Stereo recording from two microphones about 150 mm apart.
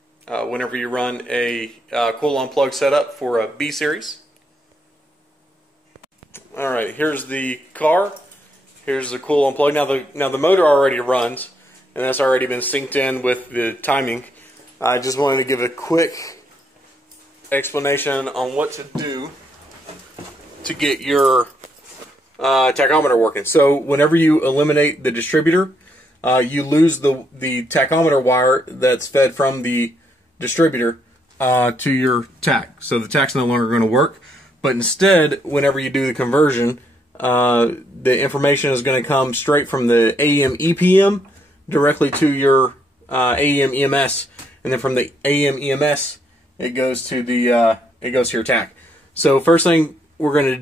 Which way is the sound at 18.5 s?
20° right (ahead or behind).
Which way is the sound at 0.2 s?
5° left (ahead or behind).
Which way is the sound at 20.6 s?
5° left (ahead or behind).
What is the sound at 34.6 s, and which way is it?
Speech, 5° left (ahead or behind).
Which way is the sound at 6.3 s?
15° left (ahead or behind).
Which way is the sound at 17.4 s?
15° left (ahead or behind).